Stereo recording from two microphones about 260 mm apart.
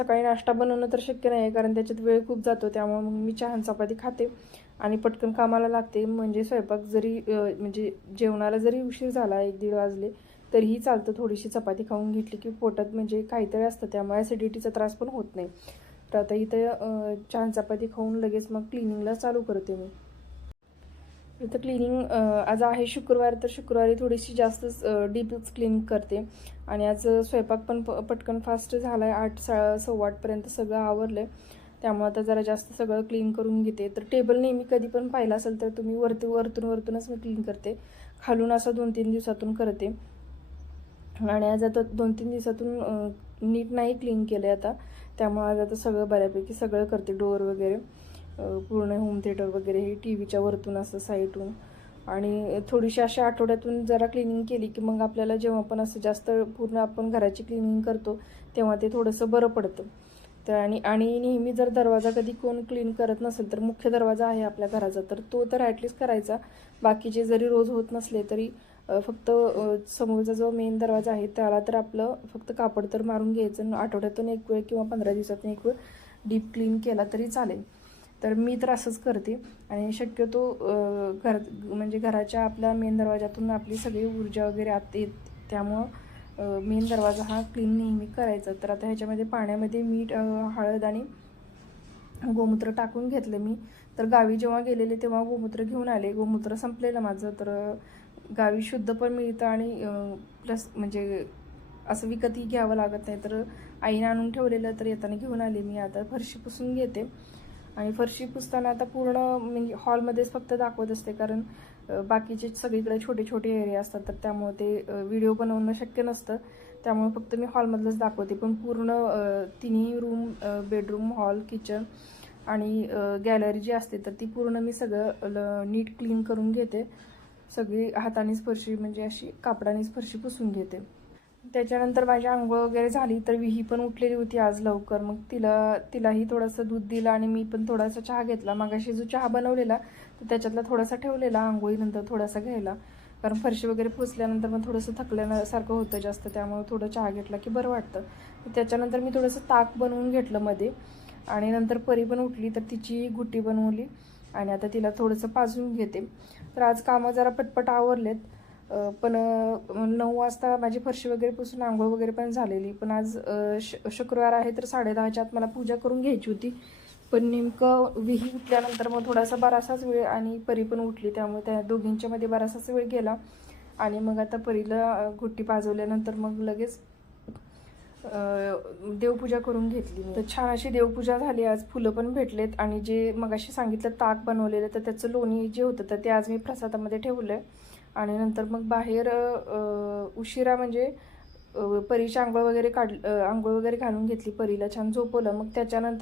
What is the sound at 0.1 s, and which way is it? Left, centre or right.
A woman's voice, centre.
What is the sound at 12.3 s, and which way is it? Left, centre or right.
A woman's voice, centre.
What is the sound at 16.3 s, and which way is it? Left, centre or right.
A woman's voice, centre.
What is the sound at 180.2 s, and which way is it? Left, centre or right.
A woman's voice, centre.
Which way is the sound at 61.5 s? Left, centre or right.
Centre.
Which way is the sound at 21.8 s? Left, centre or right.
Centre.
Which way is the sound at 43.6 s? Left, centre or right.
Centre.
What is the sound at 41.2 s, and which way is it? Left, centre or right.
A woman's voice, centre.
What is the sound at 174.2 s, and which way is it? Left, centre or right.
A woman's voice, centre.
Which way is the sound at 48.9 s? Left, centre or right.
Centre.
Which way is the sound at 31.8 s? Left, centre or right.
Centre.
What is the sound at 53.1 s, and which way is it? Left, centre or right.
A woman's voice, centre.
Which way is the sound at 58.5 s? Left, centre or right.
Centre.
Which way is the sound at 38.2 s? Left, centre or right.
Centre.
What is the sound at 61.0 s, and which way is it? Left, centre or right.
A woman's voice, left.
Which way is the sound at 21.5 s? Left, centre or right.
Centre.